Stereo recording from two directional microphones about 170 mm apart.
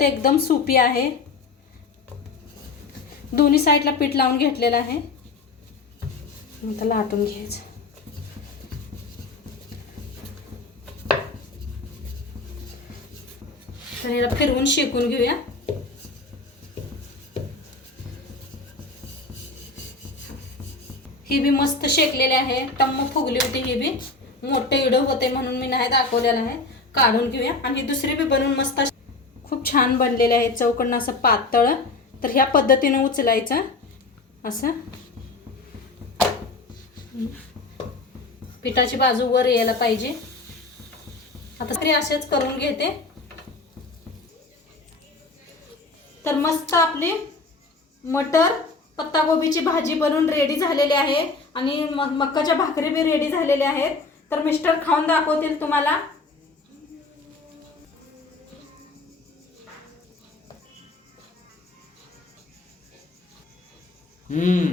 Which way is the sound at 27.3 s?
90° left.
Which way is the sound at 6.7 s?
55° left (ahead or behind).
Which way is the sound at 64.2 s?
45° left (ahead or behind).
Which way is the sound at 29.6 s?
55° left (ahead or behind).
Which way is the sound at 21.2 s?
65° left (ahead or behind).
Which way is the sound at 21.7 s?
75° left (ahead or behind).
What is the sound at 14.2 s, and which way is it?
A woman's voice, 90° left.